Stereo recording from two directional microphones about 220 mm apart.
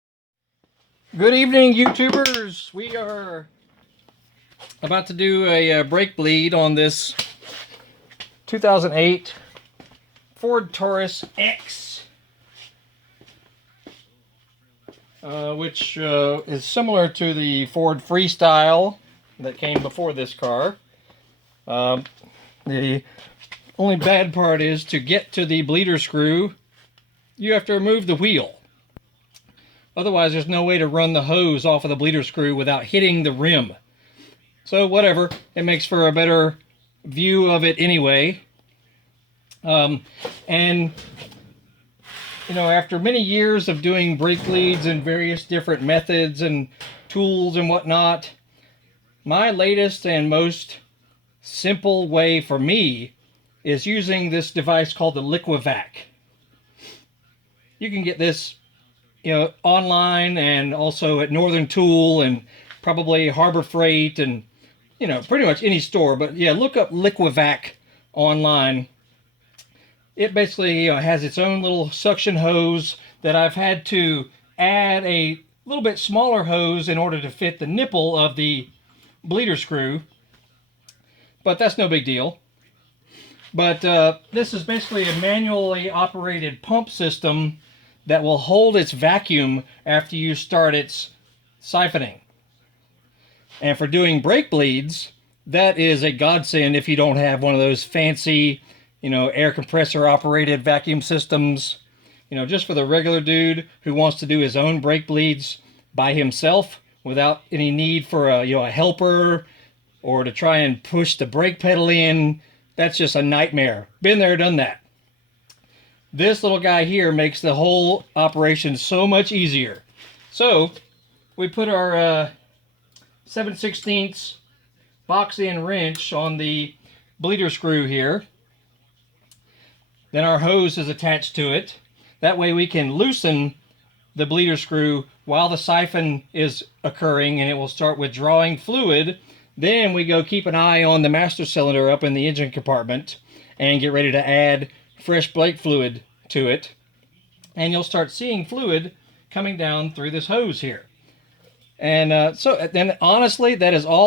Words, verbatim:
Good evening, YouTubers. We are about to do a uh, brake bleed on this two thousand eight Ford Taurus X, uh, which uh, is similar to the Ford Freestyle that came before this car. Um, the only bad part is to get to the bleeder screw, you have to remove the wheel. Otherwise, there's no way to run the hose off of the bleeder screw without hitting the rim. So whatever, it makes for a better view of it anyway. Um, and, you know, after many years of doing brake bleeds and various different methods and tools and whatnot, my latest and most simple way for me is using this device called the Liquivac. You can get this, you know, online and also at Northern Tool and probably Harbor Freight and, you know, pretty much any store. But yeah, look up Liquivac online. It basically, you know, has its own little suction hose that I've had to add a little bit smaller hose in order to fit the nipple of the bleeder screw. But that's no big deal. But uh, this is basically a manually operated pump system that will hold its vacuum after you start its siphoning. And for doing brake bleeds, that is a godsend if you don't have one of those fancy, you know, air compressor operated vacuum systems. You know, just for the regular dude who wants to do his own brake bleeds by himself without any need for a, you know, a helper or to try and push the brake pedal in, that's just a nightmare. Been there, done that. This little guy here makes the whole operation so much easier. So we put our uh, seven sixteenths box-in wrench on the bleeder screw here. Then our hose is attached to it. That way we can loosen the bleeder screw while the siphon is occurring and it will start withdrawing fluid. Then we go keep an eye on the master cylinder up in the engine compartment and get ready to add fresh brake fluid to it, and you'll start seeing fluid coming down through this hose here. And uh, so then honestly, that is all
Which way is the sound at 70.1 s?
45° left (ahead or behind).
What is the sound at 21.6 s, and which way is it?
Speech, 10° left (ahead or behind).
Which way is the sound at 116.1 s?
40° left (ahead or behind).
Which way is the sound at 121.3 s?
30° left (ahead or behind).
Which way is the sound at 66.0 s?
45° left (ahead or behind).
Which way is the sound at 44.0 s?
35° left (ahead or behind).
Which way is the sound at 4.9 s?
50° left (ahead or behind).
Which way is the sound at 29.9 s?
40° left (ahead or behind).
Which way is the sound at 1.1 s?
15° left (ahead or behind).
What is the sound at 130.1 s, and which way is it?
Speech, 45° left (ahead or behind).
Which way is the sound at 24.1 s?
40° left (ahead or behind).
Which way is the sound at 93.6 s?
45° left (ahead or behind).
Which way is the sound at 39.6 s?
40° left (ahead or behind).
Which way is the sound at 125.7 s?
30° left (ahead or behind).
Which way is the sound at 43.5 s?
40° left (ahead or behind).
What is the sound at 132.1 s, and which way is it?
Speech, 40° left (ahead or behind).